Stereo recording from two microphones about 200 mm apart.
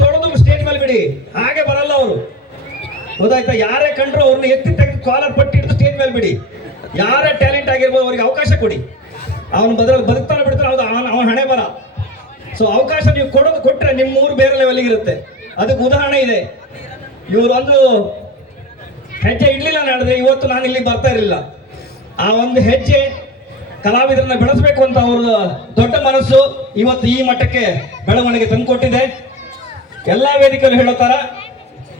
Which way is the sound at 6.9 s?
50° left (ahead or behind).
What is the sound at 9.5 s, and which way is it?
A man's voice, 45° left (ahead or behind).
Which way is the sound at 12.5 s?
50° left (ahead or behind).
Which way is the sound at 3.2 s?
50° left (ahead or behind).